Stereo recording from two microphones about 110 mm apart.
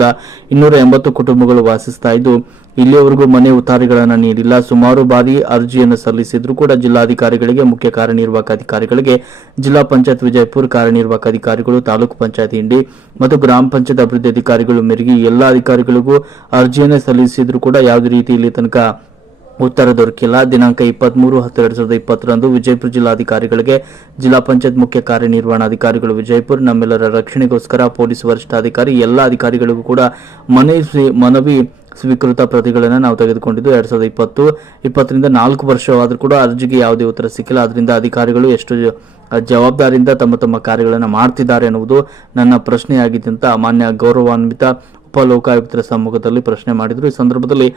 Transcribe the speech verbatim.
ಇನ್ನೂರ ಎಂಬತ್ತು ಕುಟುಂಬಗಳು ವಾಸಿಸ್ತಾ ಇದ್ದು ಇಲ್ಲಿಯವರೆಗೂ ಮನೆ ಉತ್ತಾರಿಗಳನ್ನು ನೀಡಿಲ್ಲ. ಸುಮಾರು ಬಾರಿ ಅರ್ಜಿಯನ್ನು ಸಲ್ಲಿಸಿದ್ರು ಕೂಡ ಜಿಲ್ಲಾಧಿಕಾರಿಗಳಿಗೆ, ಮುಖ್ಯ ಕಾರ್ಯನಿರ್ವಾಹಕ ಅಧಿಕಾರಿಗಳಿಗೆ, ಜಿಲ್ಲಾ ಪಂಚಾಯತ್ ವಿಜಯಪುರ ಕಾರ್ಯನಿರ್ವಾಹಕ ಅಧಿಕಾರಿಗಳು, ತಾಲೂಕು ಪಂಚಾಯತ್ ಇಂಡಿ ಮತ್ತು ಗ್ರಾಮ ಪಂಚಾಯತ್ ಅಭಿವೃದ್ಧಿ ಅಧಿಕಾರಿಗಳು ಮೇರೆಗೆ ಎಲ್ಲಾ ಅಧಿಕಾರಿಗಳಿಗೂ ಅರ್ಜಿಯನ್ನು ಸಲ್ಲಿಸಿದ್ರು ಕೂಡ ಯಾವುದೇ ರೀತಿ ಇಲ್ಲಿ ತನಕ ಉತ್ತರ ದೊರಕಿಲ್ಲ. ದಿನಾಂಕ ಇಪ್ಪತ್ಮೂರು ಹತ್ತು ಎರಡ್ ಸಾವಿರದ ಇಪ್ಪತ್ತರಂದು ವಿಜಯಪುರ ಜಿಲ್ಲಾಧಿಕಾರಿಗಳಿಗೆ ಜಿಲ್ಲಾ ಪಂಚಾಯತ್ ಮುಖ್ಯ ಕಾರ್ಯನಿರ್ವಹಣಾಧಿಕಾರಿಗಳು ವಿಜಯಪುರ ನಮ್ಮೆಲ್ಲರ ರಕ್ಷಣೆಗೋಸ್ಕರ ಪೊಲೀಸ್ ವರಿಷ್ಠಾಧಿಕಾರಿ ಎಲ್ಲಾ ಅಧಿಕಾರಿಗಳಿಗೂ ಕೂಡ ಮನವಿ ಮನವಿ ಸ್ವೀಕೃತ ಪ್ರತಿಗಳನ್ನು ನಾವು ತೆಗೆದುಕೊಂಡಿದ್ದು ಎರಡ್ ಸಾವಿರದ ಇಪ್ಪತ್ತು ಇಪ್ಪತ್ತರಿಂದ ನಾಲ್ಕು ವರ್ಷವಾದರೂ ಕೂಡ ಅರ್ಜಿಗೆ ಯಾವುದೇ ಉತ್ತರ ಸಿಕ್ಕಿಲ್ಲ. ಅದರಿಂದ ಅಧಿಕಾರಿಗಳು ಎಷ್ಟು ಜವಾಬ್ದಾರಿಯಿಂದ ತಮ್ಮ ತಮ್ಮ ಕಾರ್ಯಗಳನ್ನು ಮಾಡ್ತಿದ್ದಾರೆ ಎನ್ನುವುದು ನನ್ನ ಪ್ರಶ್ನೆಯಾಗಿದೆ ಅಂತ ಮಾನ್ಯ ಗೌರವಾನ್ವಿತ ಉಪ ಲೋಕಾಯುಕ್ತರ ಸಮ್ಮುಖದಲ್ಲಿ ಪ್ರಶ್ನೆ ಮಾಡಿದ್ರು. ಈ ಸಂದರ್ಭದಲ್ಲಿ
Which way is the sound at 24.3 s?
30° right (ahead or behind).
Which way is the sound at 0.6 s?
35° right (ahead or behind).